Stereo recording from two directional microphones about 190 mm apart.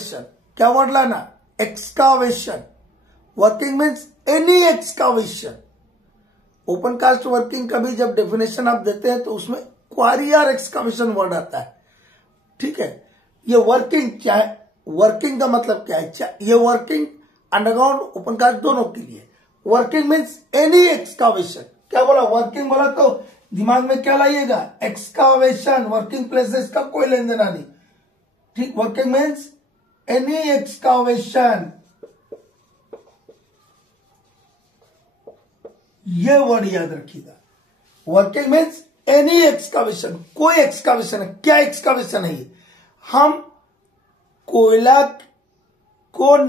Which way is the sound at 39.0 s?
25° left (ahead or behind).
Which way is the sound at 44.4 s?
25° left (ahead or behind).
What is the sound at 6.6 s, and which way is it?
Speech, 15° right (ahead or behind).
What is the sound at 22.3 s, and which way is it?
Speech, 10° left (ahead or behind).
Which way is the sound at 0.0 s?
15° right (ahead or behind).